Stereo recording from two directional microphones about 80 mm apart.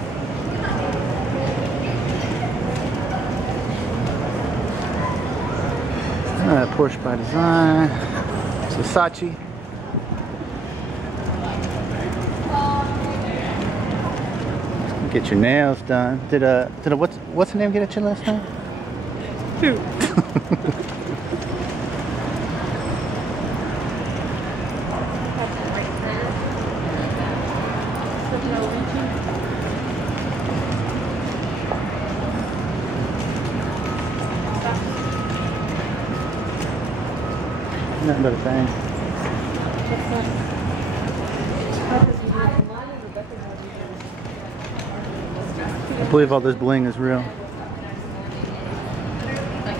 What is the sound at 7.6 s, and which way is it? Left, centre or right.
Speech, centre.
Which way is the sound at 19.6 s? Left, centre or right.
Right.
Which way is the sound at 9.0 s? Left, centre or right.
Centre.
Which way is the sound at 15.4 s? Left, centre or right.
Right.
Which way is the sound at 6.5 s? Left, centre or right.
Centre.